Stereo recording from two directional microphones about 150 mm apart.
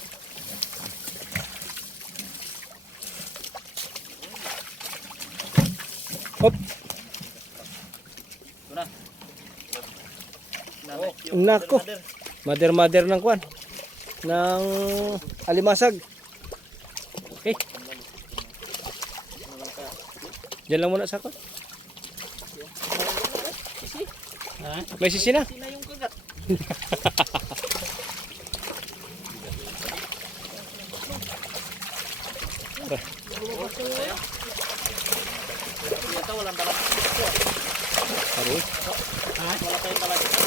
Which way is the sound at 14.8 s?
20° right (ahead or behind).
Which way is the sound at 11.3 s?
20° right (ahead or behind).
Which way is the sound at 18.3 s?
30° left (ahead or behind).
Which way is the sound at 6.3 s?
15° right (ahead or behind).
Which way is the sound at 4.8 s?
5° right (ahead or behind).